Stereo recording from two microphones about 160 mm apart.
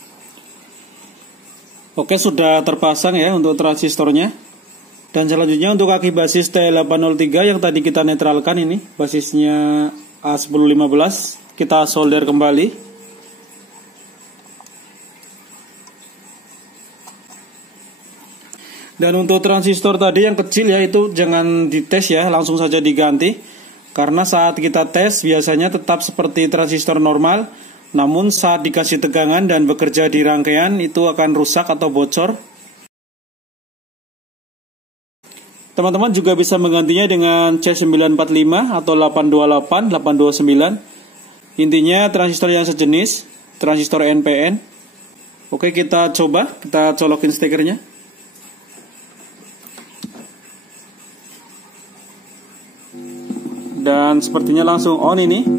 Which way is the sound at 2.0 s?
45° right (ahead or behind).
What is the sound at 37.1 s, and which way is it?
A man's voice, 40° right (ahead or behind).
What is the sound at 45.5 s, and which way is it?
A man's voice, 55° right (ahead or behind).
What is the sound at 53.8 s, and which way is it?
Speech, 30° right (ahead or behind).